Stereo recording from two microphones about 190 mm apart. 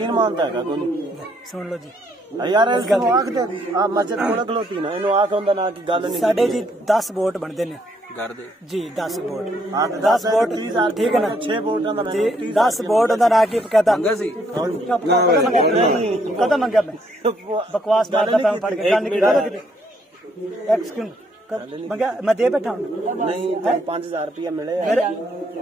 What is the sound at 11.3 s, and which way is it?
Speech, 25° right (ahead or behind).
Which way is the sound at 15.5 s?
35° right (ahead or behind).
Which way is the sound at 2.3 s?
25° right (ahead or behind).